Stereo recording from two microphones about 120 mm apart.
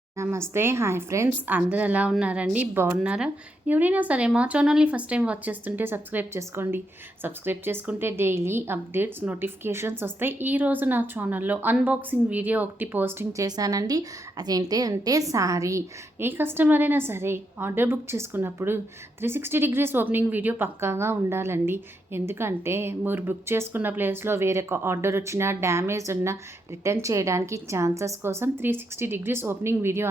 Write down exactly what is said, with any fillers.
నమస్తే. Hi friends, అందరూ ఎలా ఉన్నారండి? బాగున్నారా? ఎవరైనా సరే మా ఛానల్ని ఫస్ట్ టైం వాచ్ చేస్తుంటే సబ్స్క్రైబ్ చేసుకోండి. సబ్స్క్రైబ్ చేసుకుంటే డైలీ అప్డేట్స్, నోటిఫికేషన్స్ వస్తాయి. ఈరోజు నా ఛానల్లో అన్బాక్సింగ్ వీడియో ఒకటి పోస్టింగ్ చేశానండి. అదేంటి అంటే శారీ. ఏ కస్టమర్ అయినా సరే ఆర్డర్ బుక్ చేసుకున్నప్పుడు three sixty degrees opening video పక్కాగా ఉండాలండి. ఎందుకంటే మీరు బుక్ చేసుకున్న ప్లేస్లో వేరొక ఆర్డర్ వచ్చినా, డ్యామేజ్ ఉన్నా రిటర్న్ చేయడానికి ఛాన్సెస్ కోసం three sixty degrees opening video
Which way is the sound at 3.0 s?
10° right (ahead or behind).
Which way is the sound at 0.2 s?
20° right (ahead or behind).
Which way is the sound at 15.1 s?
30° right (ahead or behind).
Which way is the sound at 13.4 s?
30° right (ahead or behind).